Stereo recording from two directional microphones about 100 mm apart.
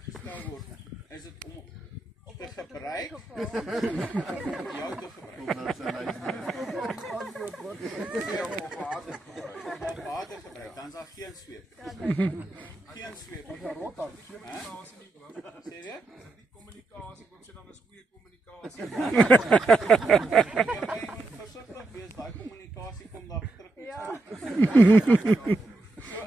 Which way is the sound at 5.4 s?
Centre (ahead or behind).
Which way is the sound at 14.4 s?
10° left (ahead or behind).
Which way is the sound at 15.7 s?
45° left (ahead or behind).